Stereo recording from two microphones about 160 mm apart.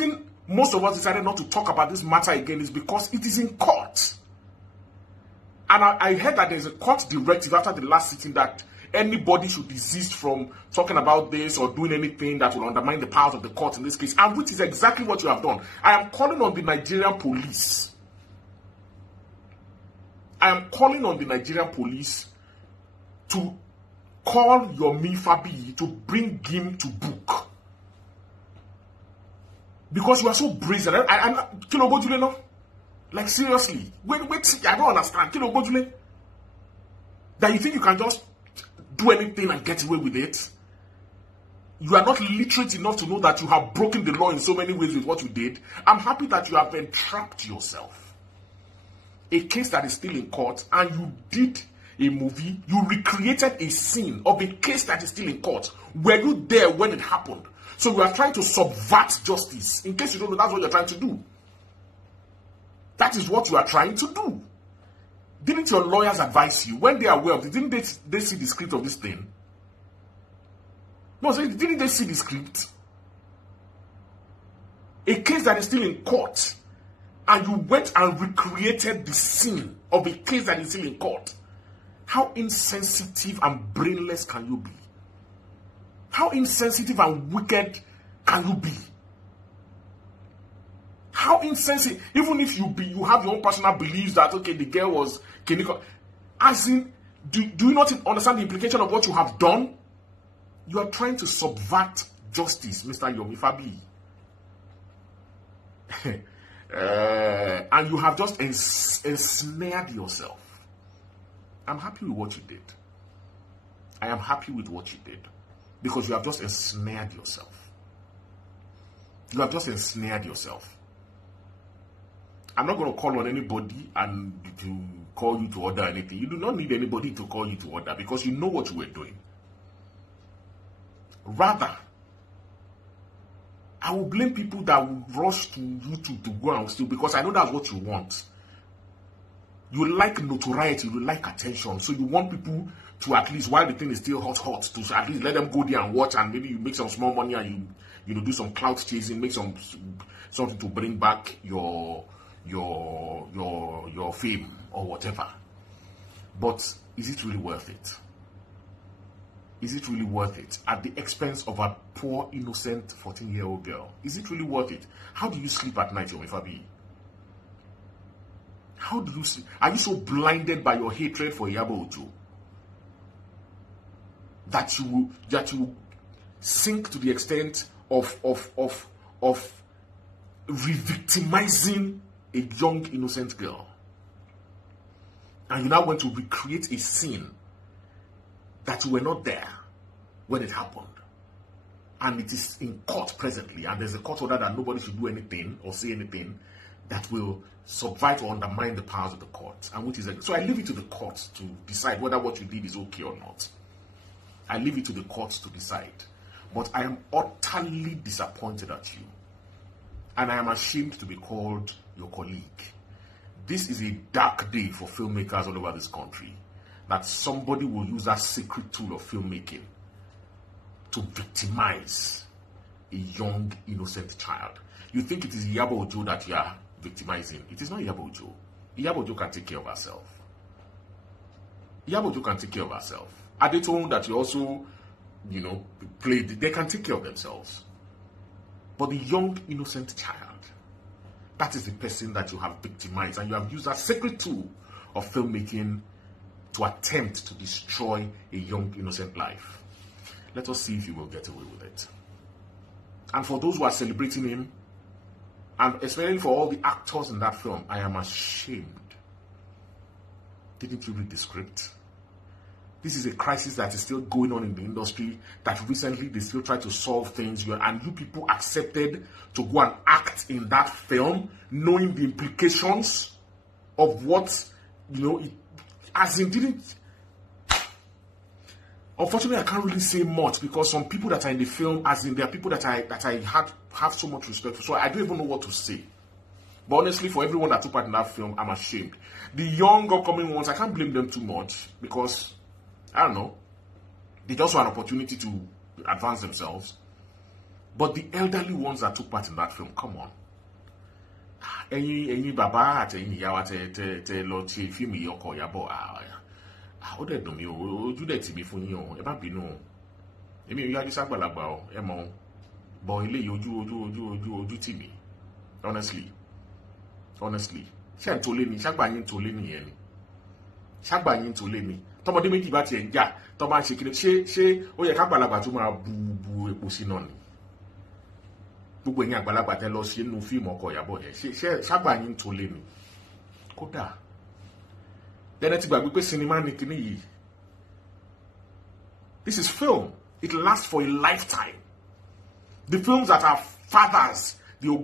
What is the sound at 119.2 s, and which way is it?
A man's voice, 15° right (ahead or behind).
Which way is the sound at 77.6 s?
5° right (ahead or behind).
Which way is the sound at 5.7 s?
10° right (ahead or behind).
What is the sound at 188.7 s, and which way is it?
Speech, 15° right (ahead or behind).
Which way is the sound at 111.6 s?
10° right (ahead or behind).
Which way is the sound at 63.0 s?
20° right (ahead or behind).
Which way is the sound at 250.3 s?
15° right (ahead or behind).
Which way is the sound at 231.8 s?
15° right (ahead or behind).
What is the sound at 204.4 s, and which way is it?
Speech, 15° right (ahead or behind).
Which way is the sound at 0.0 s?
15° right (ahead or behind).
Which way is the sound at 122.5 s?
15° right (ahead or behind).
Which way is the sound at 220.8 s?
15° right (ahead or behind).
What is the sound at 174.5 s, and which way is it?
Speech, 15° right (ahead or behind).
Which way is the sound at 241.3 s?
15° right (ahead or behind).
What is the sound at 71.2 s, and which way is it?
A man's voice, 15° right (ahead or behind).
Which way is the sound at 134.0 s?
20° right (ahead or behind).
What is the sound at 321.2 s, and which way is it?
Speech, 15° right (ahead or behind).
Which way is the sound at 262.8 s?
15° right (ahead or behind).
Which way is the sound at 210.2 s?
15° right (ahead or behind).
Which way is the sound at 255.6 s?
15° right (ahead or behind).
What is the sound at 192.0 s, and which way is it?
Speech, 15° right (ahead or behind).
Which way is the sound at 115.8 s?
20° right (ahead or behind).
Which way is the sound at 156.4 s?
15° right (ahead or behind).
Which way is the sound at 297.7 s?
15° right (ahead or behind).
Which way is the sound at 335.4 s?
10° right (ahead or behind).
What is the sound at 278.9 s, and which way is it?
Speech, 15° right (ahead or behind).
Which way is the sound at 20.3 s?
15° right (ahead or behind).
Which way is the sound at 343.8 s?
15° right (ahead or behind).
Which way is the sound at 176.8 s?
10° right (ahead or behind).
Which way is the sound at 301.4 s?
10° right (ahead or behind).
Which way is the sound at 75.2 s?
15° right (ahead or behind).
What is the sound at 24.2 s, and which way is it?
Speech, 15° right (ahead or behind).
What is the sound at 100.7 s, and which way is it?
Speech, 15° right (ahead or behind).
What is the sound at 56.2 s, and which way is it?
Speech, centre (ahead or behind).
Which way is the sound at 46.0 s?
15° right (ahead or behind).